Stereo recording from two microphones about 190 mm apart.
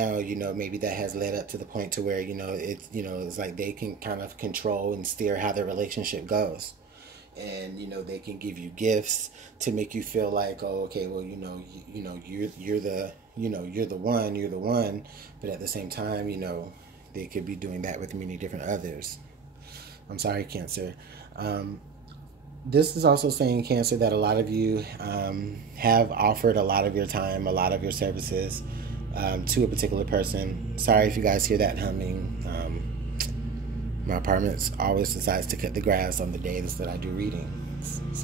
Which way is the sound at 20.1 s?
55° right (ahead or behind).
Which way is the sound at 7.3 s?
60° right (ahead or behind).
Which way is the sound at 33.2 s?
50° right (ahead or behind).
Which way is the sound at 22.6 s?
55° right (ahead or behind).